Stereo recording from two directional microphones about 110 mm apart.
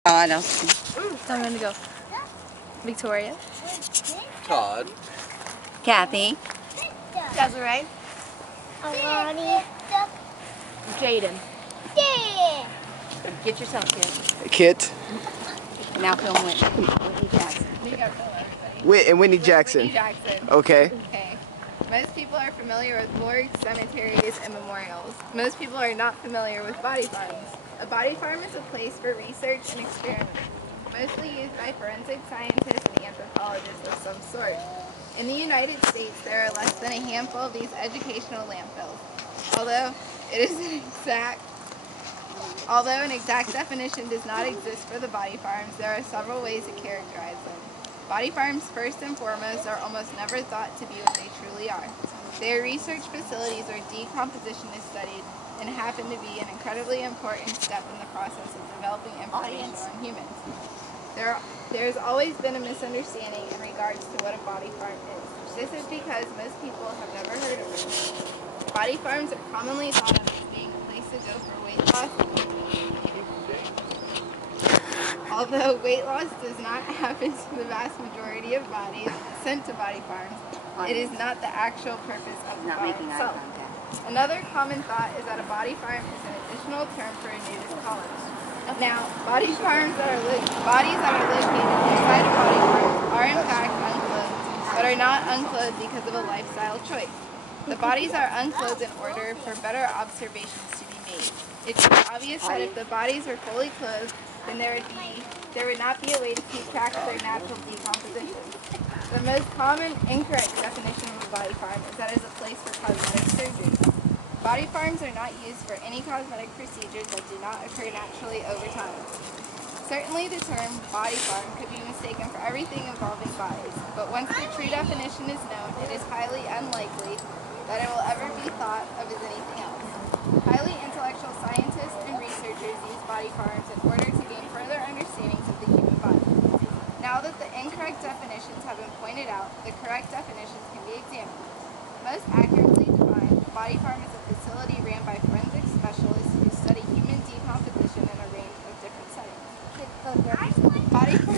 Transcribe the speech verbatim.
On, Elsie. Tell me when to go. Victoria. Todd. Kathy. Desiree. Alani. Jaden. Get yourself, Kit. Kit. Now film Whitney. Whitney Jackson. You gotta film everybody. Whit and Whitney Jackson. Whitney Jackson. Okay. Okay. Most people are familiar with morgues, cemeteries, and memorials. Most people are not familiar with body farms. A body farm is a place for research and experiment, mostly used by forensic scientists and anthropologists of some sort. In the United States, there are less than a handful of these educational landfills. Although it is an exact, although an exact definition does not exist for the body farms, there are several ways to characterize them. Body farms, first and foremost, are almost never thought to be what they truly are. They are research facilities where decomposition is studied and happen to be an incredibly important step in the process of developing information on humans. There, are, there has always been a misunderstanding in regards to what a body farm is. This is because most people have never heard of it. Body farms are commonly thought of as being a place to go for weight loss. Although weight loss does not happen to the vast majority of bodies sent to body farms, it is not the actual purpose of the farm itself. Another common thought is that a body farm is an additional term for a nudist colony. Now, body farms that are bodies that are located inside a body farm are in fact unclothed, but are not unclothed because of a lifestyle choice. The bodies are unclothed in order for better observations to be made. It should be obvious that if the bodies were fully clothed, then there would be there would not be a way to keep track of their natural decomposition. The most common incorrect definition of a body farm is that it is a place for cosmetic surgery. Body farms are not used for any cosmetic procedures that do not occur naturally over time. Certainly the term body farm could be mistaken for everything involving bodies, but once the true definition is known, it is highly unlikely that it will ever be thought of as anything else. Highly intellectual scientists and researchers use body farms in order to gain further understandings of the human body. Now that the incorrect definitions have been pointed out, the correct definitions can be examined. Most accurately defined, a body farm is a facility ran by forensic specialists who study human decomposition in a range of different settings. Body farm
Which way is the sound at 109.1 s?
20° left (ahead or behind).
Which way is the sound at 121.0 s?
5° left (ahead or behind).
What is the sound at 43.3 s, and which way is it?
Speech, 10° right (ahead or behind).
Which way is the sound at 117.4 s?
5° right (ahead or behind).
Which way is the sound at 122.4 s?
Centre (ahead or behind).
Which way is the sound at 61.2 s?
20° left (ahead or behind).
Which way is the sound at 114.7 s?
5° right (ahead or behind).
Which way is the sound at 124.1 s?
10° right (ahead or behind).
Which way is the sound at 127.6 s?
5° left (ahead or behind).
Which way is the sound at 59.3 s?
15° right (ahead or behind).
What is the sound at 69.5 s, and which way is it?
Speech, 10° right (ahead or behind).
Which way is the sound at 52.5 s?
5° right (ahead or behind).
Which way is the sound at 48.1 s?
5° right (ahead or behind).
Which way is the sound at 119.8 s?
5° right (ahead or behind).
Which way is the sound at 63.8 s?
25° left (ahead or behind).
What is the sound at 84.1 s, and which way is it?
Speech, 15° left (ahead or behind).